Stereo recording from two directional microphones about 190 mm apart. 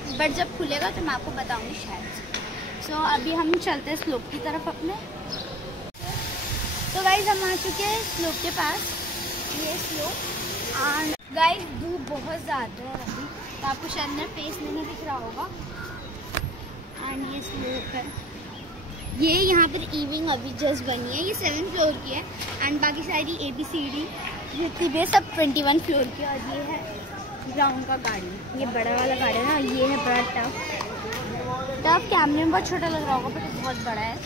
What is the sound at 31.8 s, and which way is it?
Speech, 20° left (ahead or behind).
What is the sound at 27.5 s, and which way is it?
A woman's voice, 55° left (ahead or behind).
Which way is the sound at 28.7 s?
45° left (ahead or behind).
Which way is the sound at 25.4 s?
20° left (ahead or behind).